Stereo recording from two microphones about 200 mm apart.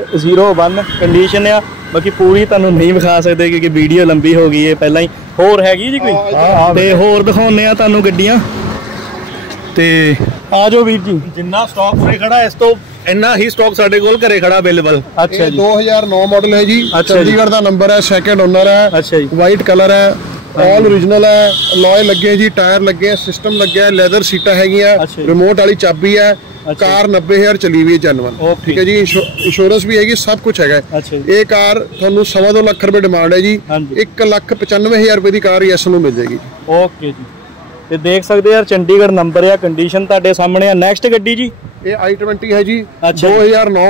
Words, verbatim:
Zero one condition आ, बाकी पूरी तुहानू नहीं विखा सकते क्योंकि वीडियो लंबी हो गई है पहला ही। होर हैगी जी कोई ते होर दिखाने आ तुहानू गड्डियां ते आ जाओ वीर जी। जिन्ना स्टॉक घरे खड़ा इस तो इन्ना ही स्टॉक साडे कोल घरे खड़ा अवेलेबल। अच्छा जी, दो हज़ार नौ मॉडल है जी। चंडीगढ़ दा नंबर है, सेकंड ओनर है। अच्छा जी, वाइट कलर है, ऑल ओरिजिनल है, लॉय लगे जी, टायर लगे, सिस्टम लगे, लेदर सीटा हैगियां, रिमोट वाली चाबी है। कार नब्बे हजार चली हुई है जनवन, ठीक है जी। इंश्योरेंस भी हैगी, सब कुछ है। ये कार थानू सवा दो लाख रुपए डिमांड है जी। एक लाख पचानवे हजार रुपए की कार यस नू मिल जाएगी। ओके जी, ते देख सकते यार चंडीगढ़ नंबर है, कंडीशन तुहाडे सामने है। नैक्सट गड्डी जी ये आई ट्वेंटी है जी। दो हज़ार नौ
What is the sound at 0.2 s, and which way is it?
Speech, 20° right (ahead or behind).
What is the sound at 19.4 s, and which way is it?
A man's voice, 60° right (ahead or behind).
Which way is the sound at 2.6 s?
45° right (ahead or behind).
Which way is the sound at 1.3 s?
30° right (ahead or behind).